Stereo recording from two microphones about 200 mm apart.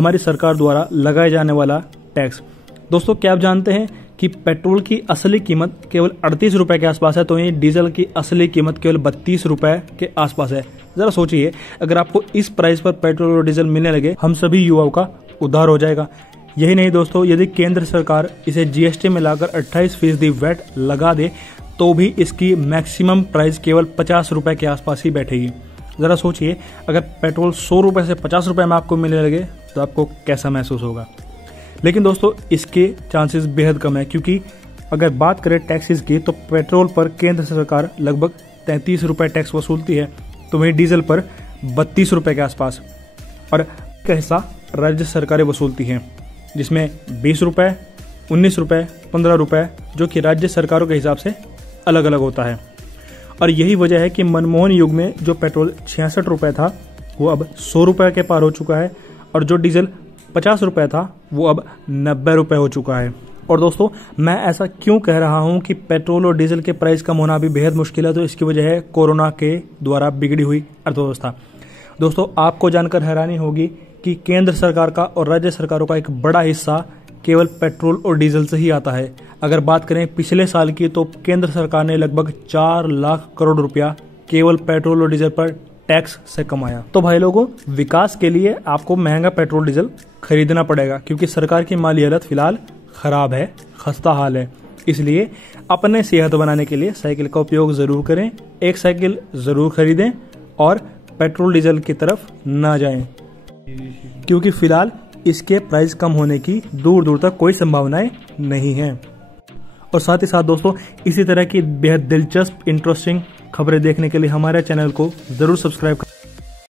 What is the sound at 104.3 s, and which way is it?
Speech, 20° left (ahead or behind).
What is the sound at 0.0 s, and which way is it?
A man's voice, 10° left (ahead or behind).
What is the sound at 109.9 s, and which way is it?
Speech, 15° left (ahead or behind).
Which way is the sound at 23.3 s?
Centre (ahead or behind).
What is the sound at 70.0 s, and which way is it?
A man's voice, 10° left (ahead or behind).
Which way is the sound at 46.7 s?
5° left (ahead or behind).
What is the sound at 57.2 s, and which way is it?
Speech, 5° left (ahead or behind).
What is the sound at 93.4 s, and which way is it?
Speech, centre (ahead or behind).